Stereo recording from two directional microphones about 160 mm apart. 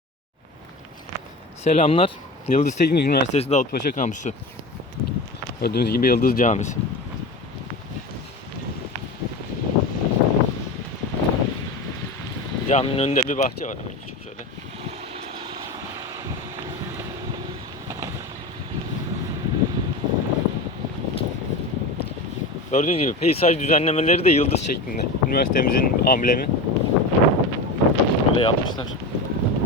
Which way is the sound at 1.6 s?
45° left (ahead or behind).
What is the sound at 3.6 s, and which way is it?
Speech, 60° left (ahead or behind).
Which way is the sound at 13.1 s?
50° left (ahead or behind).